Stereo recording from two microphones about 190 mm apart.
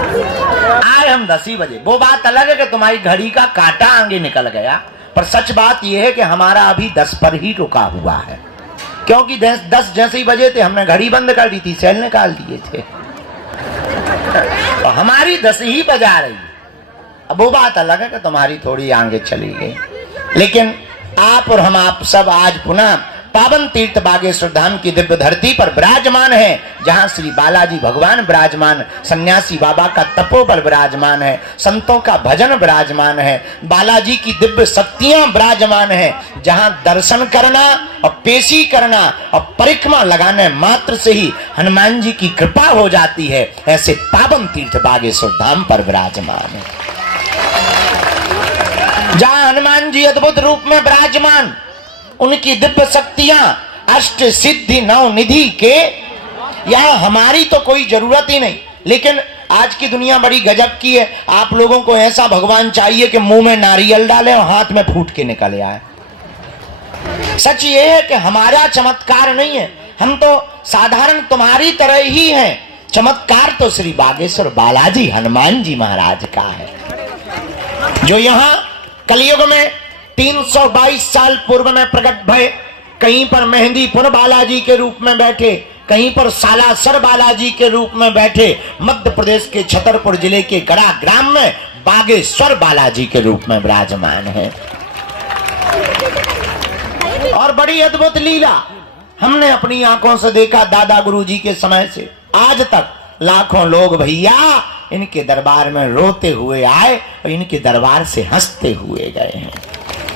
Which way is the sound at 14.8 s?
45° left (ahead or behind).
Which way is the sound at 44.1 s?
45° left (ahead or behind).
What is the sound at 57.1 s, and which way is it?
A man's voice, 45° left (ahead or behind).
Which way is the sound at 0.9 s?
45° left (ahead or behind).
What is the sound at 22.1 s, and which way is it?
A man's voice, 45° left (ahead or behind).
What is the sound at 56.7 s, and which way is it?
A man's voice, 30° left (ahead or behind).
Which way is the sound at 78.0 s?
40° left (ahead or behind).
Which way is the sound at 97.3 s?
50° left (ahead or behind).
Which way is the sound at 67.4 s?
45° left (ahead or behind).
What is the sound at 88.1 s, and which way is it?
A man's voice, 45° left (ahead or behind).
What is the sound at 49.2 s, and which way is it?
Speech, 45° left (ahead or behind).